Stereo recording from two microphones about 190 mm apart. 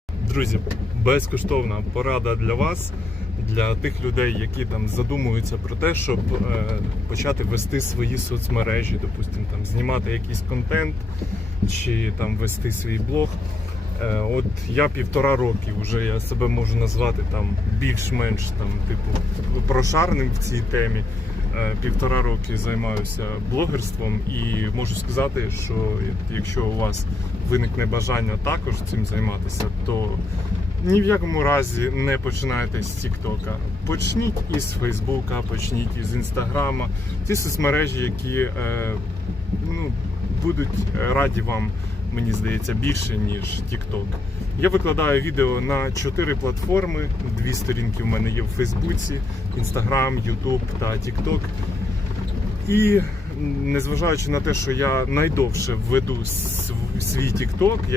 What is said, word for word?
Друзі, безкоштовна порада для вас, для тих людей, які там задумуються про те, щоб е, почати вести свої соцмережі, допустимо, там знімати якийсь контент чи там вести свій блог. Е, от я півтора роки вже я себе можу назвати там більш-менш там типу прошареним в цій темі. Е, півтора роки займаюся блогерством і можу сказати, що якщо у вас виникне бажання також цим займатися, то ні в якому разі не починайте з тіктока. Почніть із фейсбука, почніть із інстаграма. Ті соцмережі, які е, ну, будуть раді вам, мені здається, більше, ніж тікток. Я викладаю відео на чотири платформи. Дві сторінки в мене є в Фейсбуці, Інстаграм, Ютуб та Тікток. І незважаючи на те, що я найдовше веду свій тікток,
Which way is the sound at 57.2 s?
15° left (ahead or behind).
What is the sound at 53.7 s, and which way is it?
Speech, 15° left (ahead or behind).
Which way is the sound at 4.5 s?
10° left (ahead or behind).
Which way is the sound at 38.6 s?
10° left (ahead or behind).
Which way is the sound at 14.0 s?
10° left (ahead or behind).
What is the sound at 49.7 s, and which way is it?
Speech, 15° left (ahead or behind).